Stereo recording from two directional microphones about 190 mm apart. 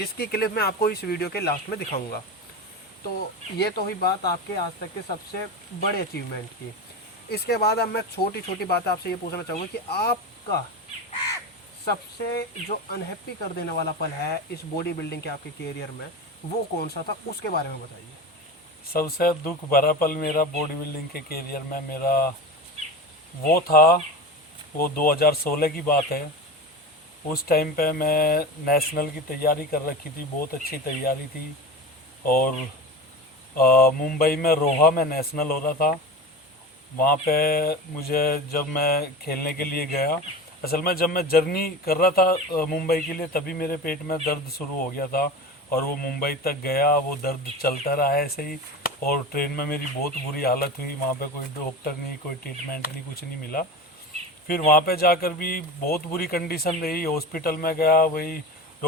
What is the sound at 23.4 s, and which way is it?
Speech, 50° left (ahead or behind).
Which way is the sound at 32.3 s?
50° left (ahead or behind).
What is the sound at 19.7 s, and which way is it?
Speech, 50° left (ahead or behind).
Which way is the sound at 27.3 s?
50° left (ahead or behind).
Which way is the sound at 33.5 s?
50° left (ahead or behind).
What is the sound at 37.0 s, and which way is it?
Speech, 50° left (ahead or behind).